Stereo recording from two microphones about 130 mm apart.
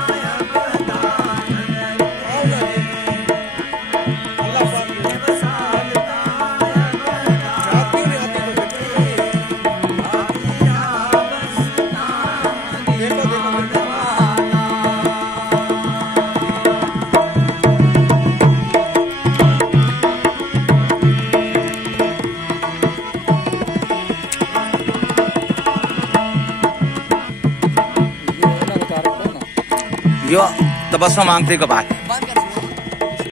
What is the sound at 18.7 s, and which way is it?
Music, 50° right (ahead or behind).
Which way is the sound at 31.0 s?
5° right (ahead or behind).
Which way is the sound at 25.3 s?
60° right (ahead or behind).